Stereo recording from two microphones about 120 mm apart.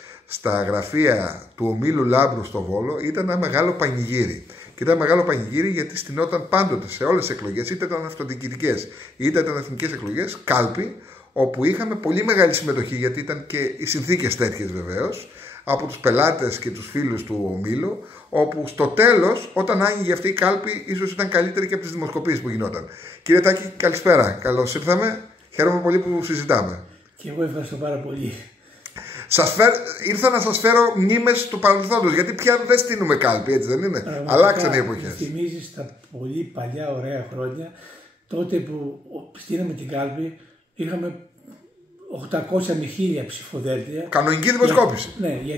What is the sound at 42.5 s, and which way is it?
Speech, 45° right (ahead or behind).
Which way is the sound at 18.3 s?
15° right (ahead or behind).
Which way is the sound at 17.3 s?
5° right (ahead or behind).